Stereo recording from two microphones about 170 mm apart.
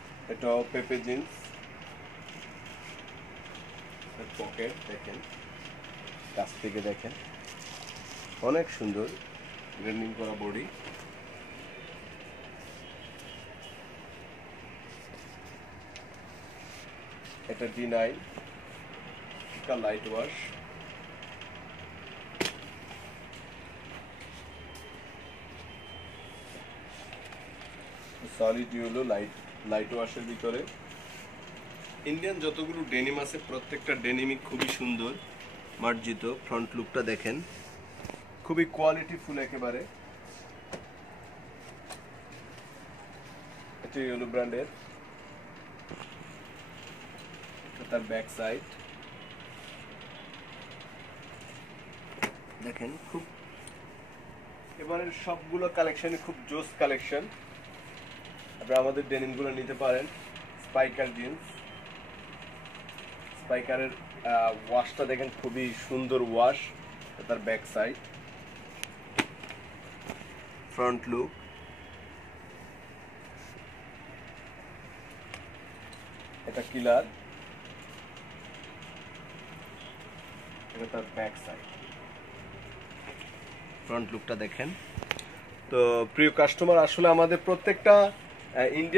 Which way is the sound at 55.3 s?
20° left (ahead or behind).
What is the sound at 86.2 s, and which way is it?
Speech, 10° right (ahead or behind).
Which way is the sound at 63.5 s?
5° left (ahead or behind).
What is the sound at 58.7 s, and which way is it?
Speech, 5° right (ahead or behind).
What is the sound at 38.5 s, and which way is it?
Speech, 5° left (ahead or behind).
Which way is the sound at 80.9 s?
Centre (ahead or behind).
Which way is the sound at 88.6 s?
10° left (ahead or behind).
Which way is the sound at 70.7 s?
Centre (ahead or behind).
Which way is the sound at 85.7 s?
Centre (ahead or behind).